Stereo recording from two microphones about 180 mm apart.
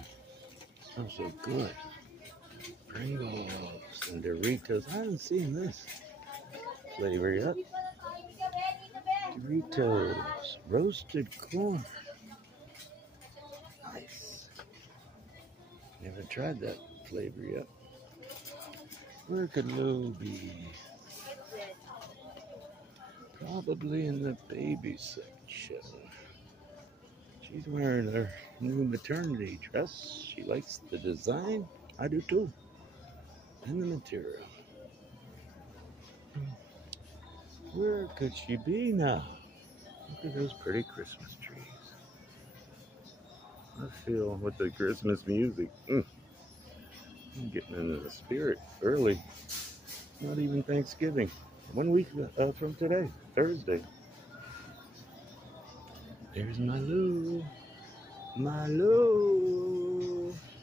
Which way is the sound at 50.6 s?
45° right (ahead or behind).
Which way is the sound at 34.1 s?
90° right.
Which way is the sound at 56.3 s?
40° right (ahead or behind).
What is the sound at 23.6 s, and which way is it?
Speech, 65° right (ahead or behind).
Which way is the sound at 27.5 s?
80° right.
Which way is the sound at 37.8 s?
65° right (ahead or behind).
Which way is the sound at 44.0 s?
10° right (ahead or behind).